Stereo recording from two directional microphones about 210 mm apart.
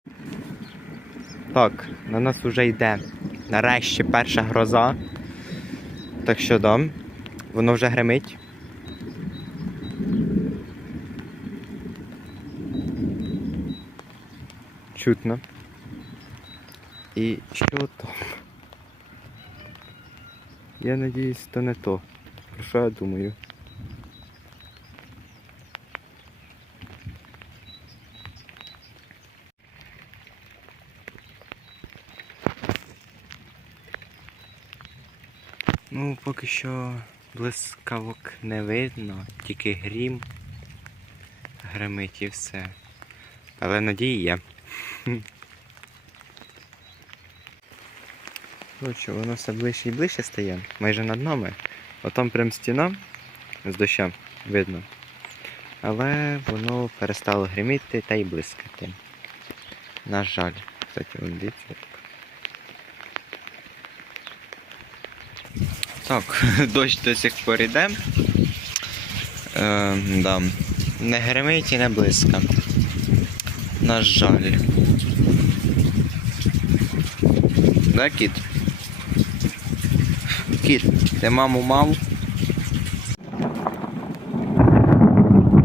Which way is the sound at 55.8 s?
10° left (ahead or behind).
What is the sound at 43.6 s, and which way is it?
Speech, 5° left (ahead or behind).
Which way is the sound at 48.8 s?
10° left (ahead or behind).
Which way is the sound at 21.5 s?
10° left (ahead or behind).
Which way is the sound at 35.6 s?
5° left (ahead or behind).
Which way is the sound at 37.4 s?
5° left (ahead or behind).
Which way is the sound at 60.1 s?
20° left (ahead or behind).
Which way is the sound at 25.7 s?
25° left (ahead or behind).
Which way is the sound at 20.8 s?
10° left (ahead or behind).